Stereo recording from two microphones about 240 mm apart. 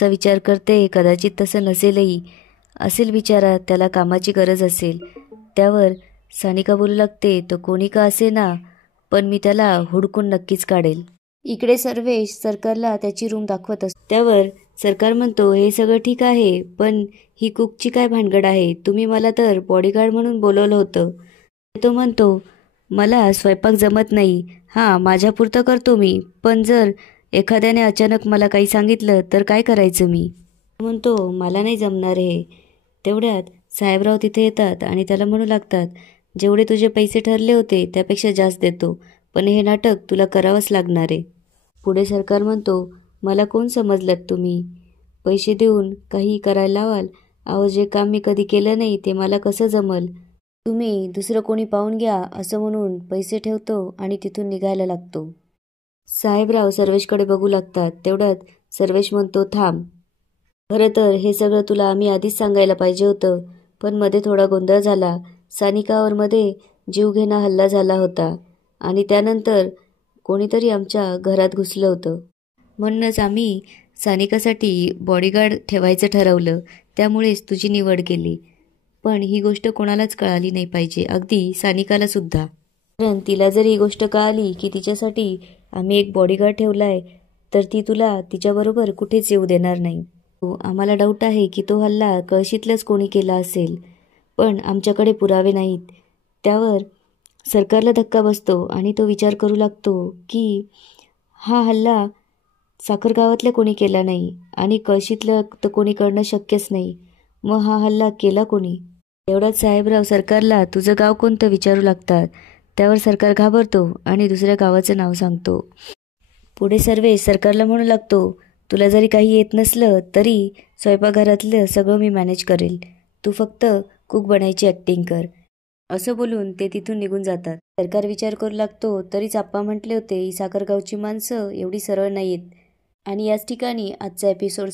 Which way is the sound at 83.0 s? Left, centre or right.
Left.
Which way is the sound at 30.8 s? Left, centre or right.
Left.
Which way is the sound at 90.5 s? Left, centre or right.
Left.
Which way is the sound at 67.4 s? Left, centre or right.
Centre.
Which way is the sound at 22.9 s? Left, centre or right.
Left.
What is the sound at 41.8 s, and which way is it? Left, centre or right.
Speech, left.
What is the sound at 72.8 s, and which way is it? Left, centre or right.
A woman's voice, left.